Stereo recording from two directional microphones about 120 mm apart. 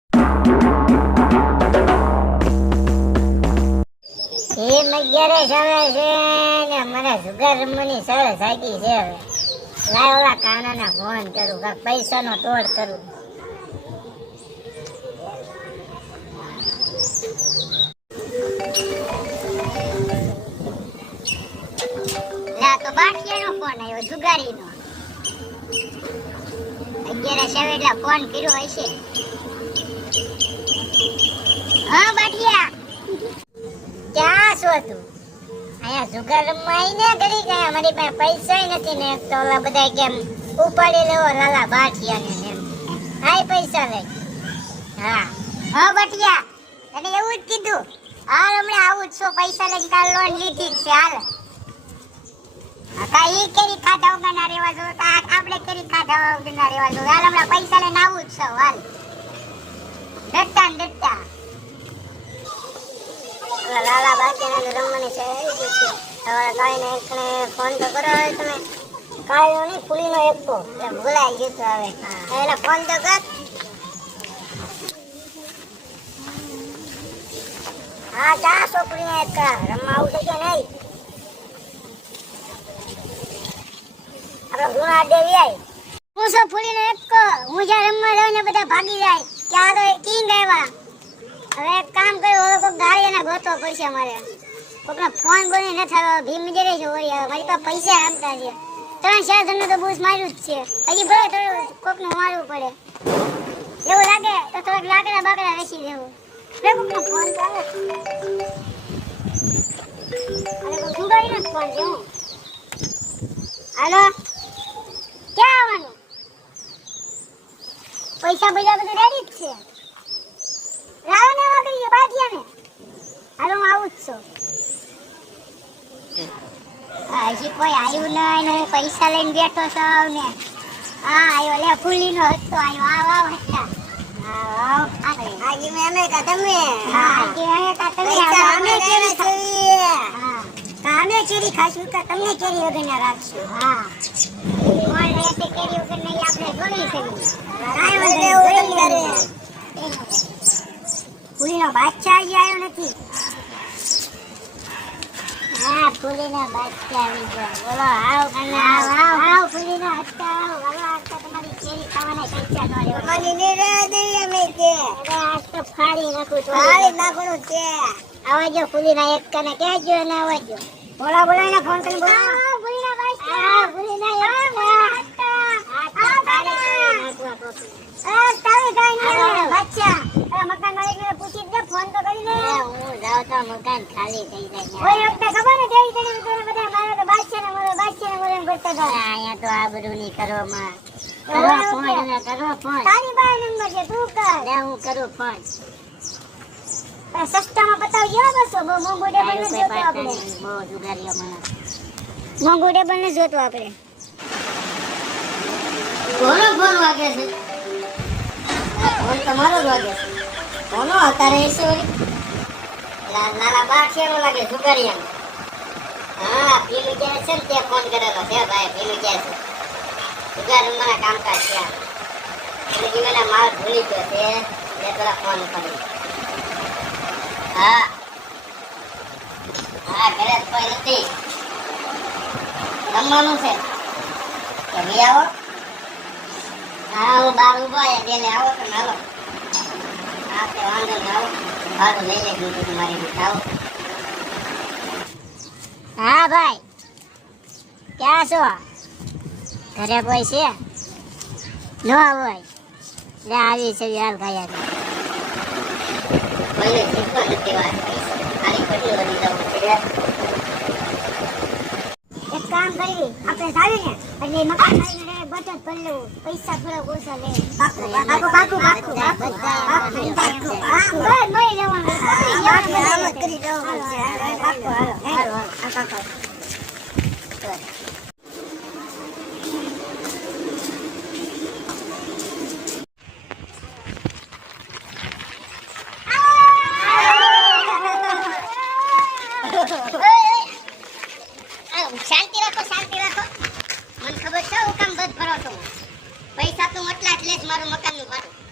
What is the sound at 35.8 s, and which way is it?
Speech, 5° right (ahead or behind).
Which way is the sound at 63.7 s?
Centre (ahead or behind).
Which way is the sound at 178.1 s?
Centre (ahead or behind).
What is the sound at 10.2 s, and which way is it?
Speech, 15° right (ahead or behind).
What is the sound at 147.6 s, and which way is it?
A child's voice, 10° right (ahead or behind).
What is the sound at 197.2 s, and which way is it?
A child's voice, 10° right (ahead or behind).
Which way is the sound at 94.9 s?
5° left (ahead or behind).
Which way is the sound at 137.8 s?
Centre (ahead or behind).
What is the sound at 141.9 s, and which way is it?
Speech, 10° right (ahead or behind).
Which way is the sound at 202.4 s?
60° right (ahead or behind).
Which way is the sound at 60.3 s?
Centre (ahead or behind).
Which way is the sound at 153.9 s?
25° left (ahead or behind).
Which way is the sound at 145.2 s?
5° left (ahead or behind).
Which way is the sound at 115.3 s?
Centre (ahead or behind).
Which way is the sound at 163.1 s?
Centre (ahead or behind).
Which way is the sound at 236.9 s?
10° right (ahead or behind).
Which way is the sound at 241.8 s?
10° right (ahead or behind).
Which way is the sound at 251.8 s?
5° right (ahead or behind).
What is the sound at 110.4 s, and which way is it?
Speech, centre (ahead or behind).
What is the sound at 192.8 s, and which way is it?
A child's voice, 20° right (ahead or behind).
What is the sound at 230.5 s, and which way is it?
Speech, centre (ahead or behind).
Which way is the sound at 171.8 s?
20° right (ahead or behind).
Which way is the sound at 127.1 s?
Centre (ahead or behind).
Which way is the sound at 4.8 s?
15° right (ahead or behind).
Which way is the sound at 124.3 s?
25° right (ahead or behind).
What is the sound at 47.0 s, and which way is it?
Speech, 5° right (ahead or behind).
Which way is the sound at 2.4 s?
Centre (ahead or behind).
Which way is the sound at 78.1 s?
5° right (ahead or behind).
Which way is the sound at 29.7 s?
45° right (ahead or behind).